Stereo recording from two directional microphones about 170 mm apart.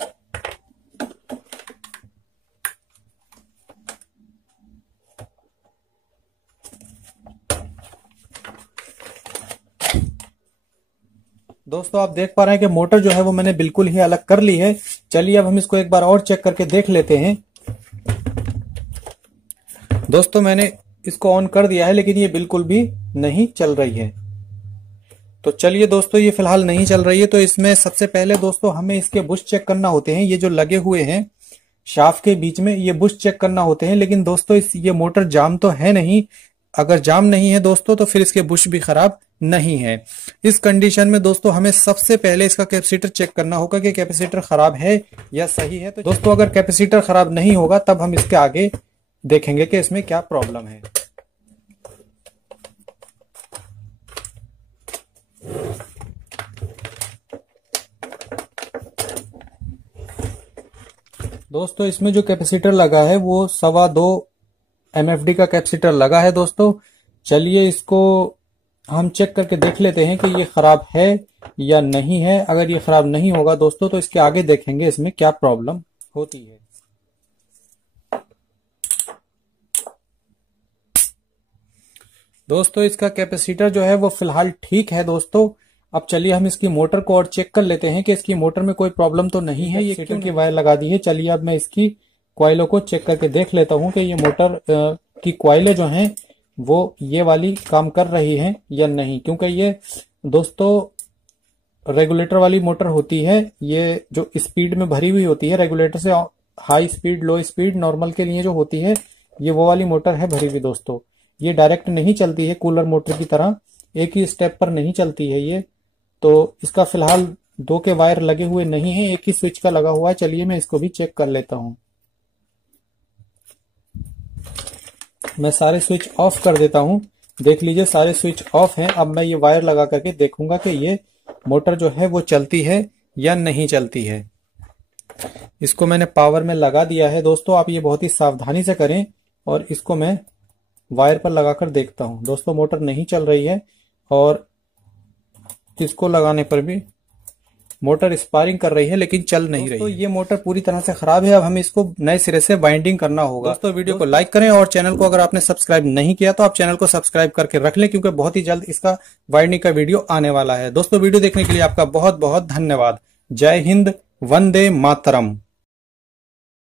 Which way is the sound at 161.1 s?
15° right (ahead or behind).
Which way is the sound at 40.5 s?
60° right (ahead or behind).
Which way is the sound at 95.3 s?
30° left (ahead or behind).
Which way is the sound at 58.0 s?
15° right (ahead or behind).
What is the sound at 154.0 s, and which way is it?
Speech, 20° right (ahead or behind).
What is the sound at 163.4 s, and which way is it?
Speech, centre (ahead or behind).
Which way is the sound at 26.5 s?
10° right (ahead or behind).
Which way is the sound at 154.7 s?
40° right (ahead or behind).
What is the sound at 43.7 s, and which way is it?
A man's voice, 10° right (ahead or behind).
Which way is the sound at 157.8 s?
5° right (ahead or behind).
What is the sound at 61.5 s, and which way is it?
Speech, 25° left (ahead or behind).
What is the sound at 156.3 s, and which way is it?
Speech, 15° right (ahead or behind).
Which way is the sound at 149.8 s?
20° left (ahead or behind).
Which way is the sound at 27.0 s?
35° right (ahead or behind).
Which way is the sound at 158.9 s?
Centre (ahead or behind).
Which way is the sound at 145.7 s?
25° left (ahead or behind).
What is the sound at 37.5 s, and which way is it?
Speech, 45° right (ahead or behind).